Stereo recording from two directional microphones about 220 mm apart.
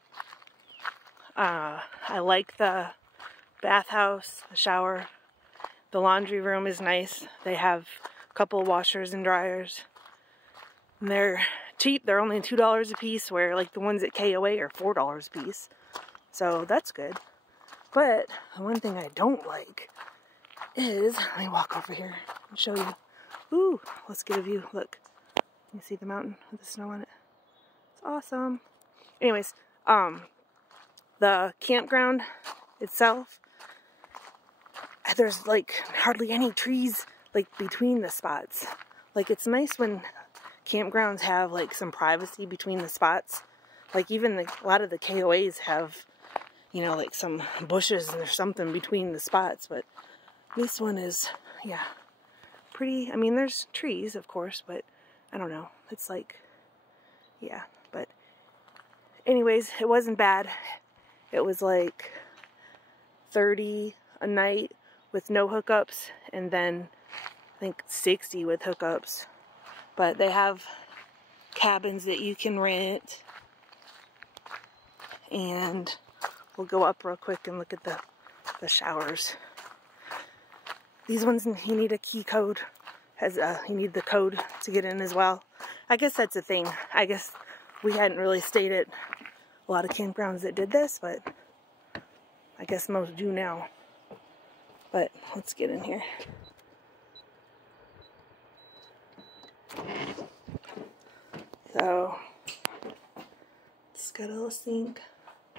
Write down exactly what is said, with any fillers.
Uh, I like the bathhouse, the shower. The laundry room is nice. They have a couple washers and dryers. And they're cheap. They're only two dollars a piece, where like the ones at K O A are four dollars a piece. So that's good. But the one thing I don't like is, let me walk over here and show you. Ooh, let's get a view. Look. You see the mountain with the snow on it? It's awesome. Anyways, um, the campground itself, there's like hardly any trees like between the spots. Like, it's nice when campgrounds have like some privacy between the spots. Like, even the, a lot of the K O As have, you know, like some bushes or something between the spots, but this one is, yeah, pretty. I mean, there's trees, of course, but I don't know. It's like, yeah, but anyways, it wasn't bad. It was like thirty a night with no hookups, and then I think sixty with hookups. But they have cabins that you can rent, and we'll go up real quick and look at the, the showers. These ones, you need a key code. Has a, you need the code to get in as well. I guess that's a thing. I guess we hadn't really stayed at a lot of campgrounds that did this, but I guess most do now. But let's get in here. So it's got a little sink.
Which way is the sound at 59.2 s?
10° left (ahead or behind).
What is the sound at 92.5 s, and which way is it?
Speech, 10° left (ahead or behind).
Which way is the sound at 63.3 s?
15° left (ahead or behind).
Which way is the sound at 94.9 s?
20° left (ahead or behind).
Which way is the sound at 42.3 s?
15° left (ahead or behind).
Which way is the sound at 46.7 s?
25° left (ahead or behind).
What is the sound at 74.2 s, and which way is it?
Walk, 5° left (ahead or behind).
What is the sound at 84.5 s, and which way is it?
Speech, 15° left (ahead or behind).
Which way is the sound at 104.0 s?
20° left (ahead or behind).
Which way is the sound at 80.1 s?
5° left (ahead or behind).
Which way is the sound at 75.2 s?
35° left (ahead or behind).